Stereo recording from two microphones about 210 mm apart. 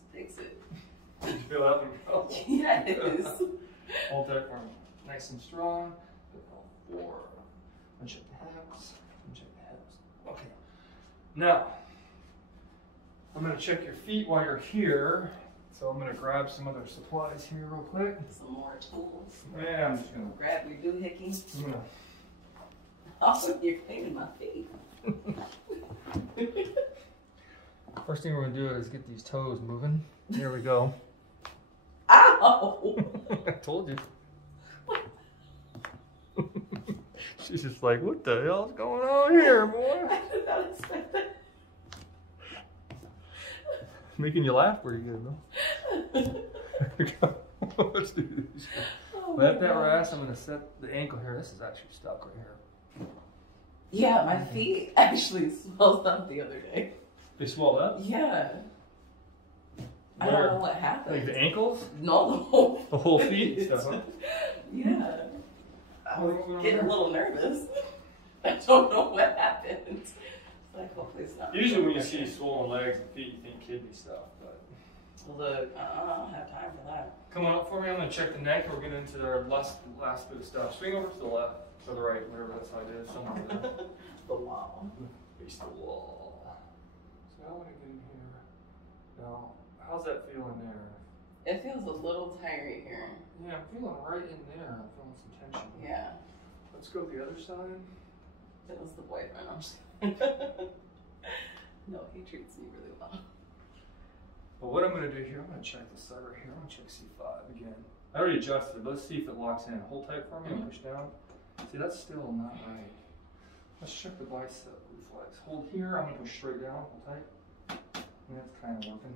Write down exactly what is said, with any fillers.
Fix it. Did you feel that one go? Yes. Hold that for me. Nice and strong. Four. Uncheck the hips. Uncheck the hips. Okay. Now, I'm going to check your feet while you're here. So I'm going to grab some other supplies here real quick. Some more tools. Yeah, I'm just going to grab your doohickey. I'm going to. Also, you're cleaning my feet. First thing we're going to do is get these toes moving. Here we go. Ow! I told you. She's just like, what the hell's going on here, boy? I did not expect that. Making you laugh pretty good, though. Let's do this. Oh Let that gosh. rest. I'm going to set the ankle here. This is actually stuck right here. Yeah, my feet actually swelled up the other day. They swelled up? Yeah. Where? I don't know what happened. Like the ankles? No, the whole The whole feet stuff, huh? Yeah. I was getting a little nervous. I don't know what happened. It's like, hopefully it's not. Usually when you see swollen legs and feet, you think kidney stuff, but. Well, look, uh, I don't have time for that. Come on up for me. I'm going to check the neck. We're getting into our last, last bit of stuff. Swing over to the left, to the right, wherever that side is. Somewhere there. The wall. Face the wall. So I want to get in here. Now, how's that feeling there? It feels a little tight here. Yeah, I'm feeling right in there. I'm feeling some tension. Yeah. Let's go to the other side. That was the boyfriend. I'm just No, he treats me really well. Well, what I'm going to do here, I'm going to check this side right here. I'm going to check C five again. I already adjusted. Let's see if it locks in. Hold tight for me and push down. See, that's still not right. Let's check the bicep reflex. Hold here. I'm going to push straight down. Hold tight. And that's kind of working.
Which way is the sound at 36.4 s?
25° left (ahead or behind).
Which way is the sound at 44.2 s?
20° left (ahead or behind).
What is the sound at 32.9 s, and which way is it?
Chuckle, 20° left (ahead or behind).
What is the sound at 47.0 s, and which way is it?
Speech, 25° left (ahead or behind).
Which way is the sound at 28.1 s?
20° left (ahead or behind).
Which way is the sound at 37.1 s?
20° left (ahead or behind).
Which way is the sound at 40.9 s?
20° left (ahead or behind).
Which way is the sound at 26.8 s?
25° left (ahead or behind).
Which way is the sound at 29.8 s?
20° left (ahead or behind).